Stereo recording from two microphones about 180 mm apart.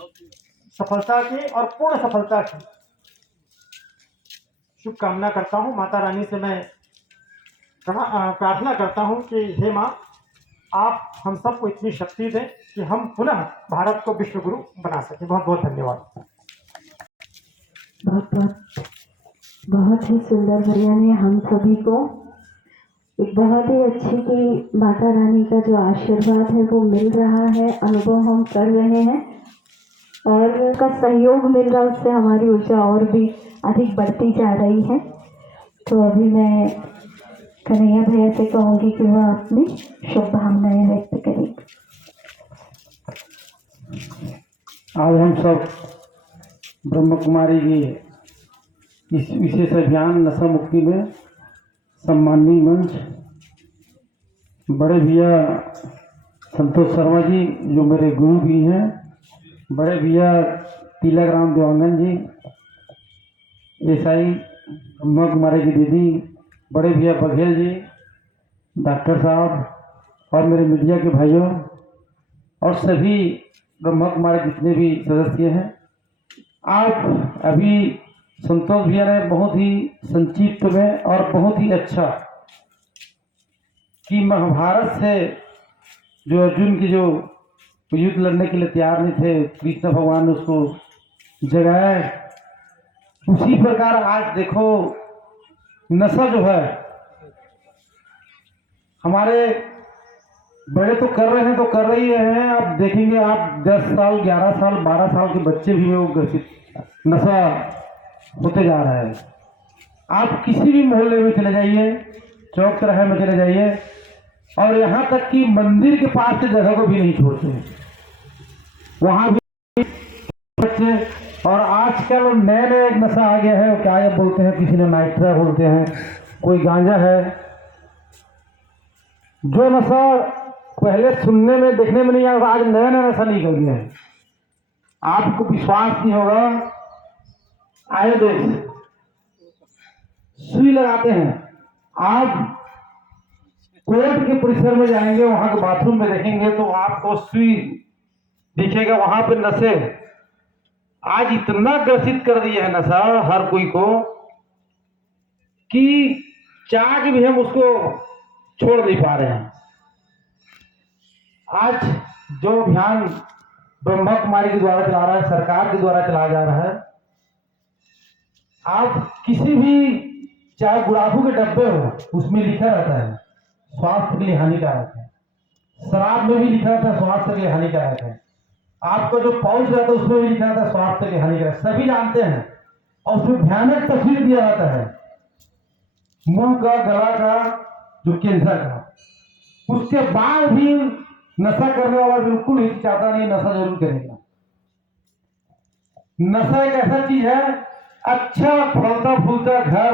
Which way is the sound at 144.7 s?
20° right (ahead or behind).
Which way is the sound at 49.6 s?
30° left (ahead or behind).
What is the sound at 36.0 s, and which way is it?
A woman's voice, 30° left (ahead or behind).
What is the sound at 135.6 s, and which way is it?
Speech, 20° right (ahead or behind).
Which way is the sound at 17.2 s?
35° right (ahead or behind).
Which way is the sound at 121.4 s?
35° left (ahead or behind).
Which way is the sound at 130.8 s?
20° left (ahead or behind).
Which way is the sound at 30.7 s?
10° left (ahead or behind).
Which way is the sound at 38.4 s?
15° left (ahead or behind).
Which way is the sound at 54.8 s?
35° left (ahead or behind).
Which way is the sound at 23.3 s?
45° left (ahead or behind).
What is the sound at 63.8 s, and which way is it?
A man's voice, 30° left (ahead or behind).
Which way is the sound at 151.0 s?
40° right (ahead or behind).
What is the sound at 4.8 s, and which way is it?
Speech, 15° left (ahead or behind).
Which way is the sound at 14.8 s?
15° left (ahead or behind).